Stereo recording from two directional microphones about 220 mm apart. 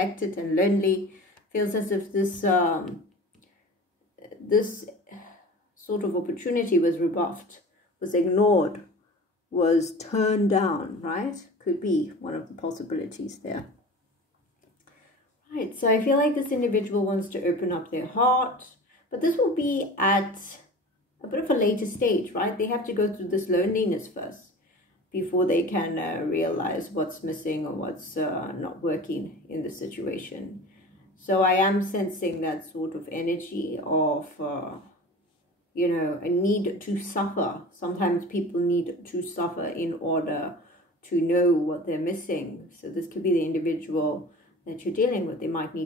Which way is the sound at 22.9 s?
35° left (ahead or behind).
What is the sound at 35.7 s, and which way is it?
Speech, 40° left (ahead or behind).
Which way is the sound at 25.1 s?
40° left (ahead or behind).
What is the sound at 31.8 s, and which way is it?
Speech, 40° left (ahead or behind).